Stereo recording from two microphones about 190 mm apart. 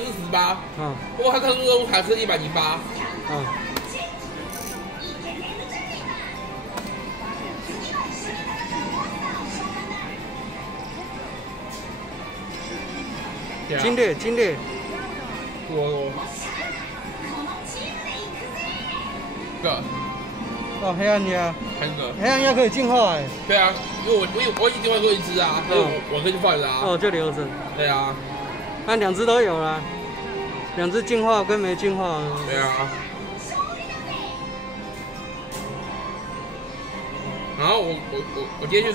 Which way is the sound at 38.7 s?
55° right (ahead or behind).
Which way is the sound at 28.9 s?
Centre (ahead or behind).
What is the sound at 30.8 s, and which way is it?
Speech, centre (ahead or behind).